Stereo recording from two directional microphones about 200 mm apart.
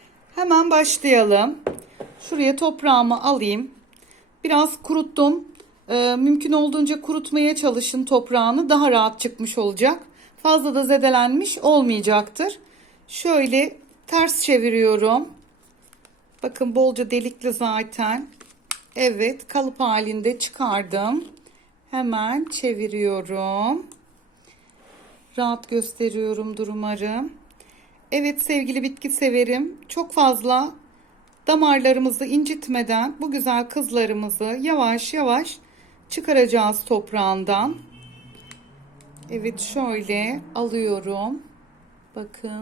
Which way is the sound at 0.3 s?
30° right (ahead or behind).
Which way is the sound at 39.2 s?
35° right (ahead or behind).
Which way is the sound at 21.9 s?
25° right (ahead or behind).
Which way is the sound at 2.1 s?
20° right (ahead or behind).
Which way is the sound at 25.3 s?
25° right (ahead or behind).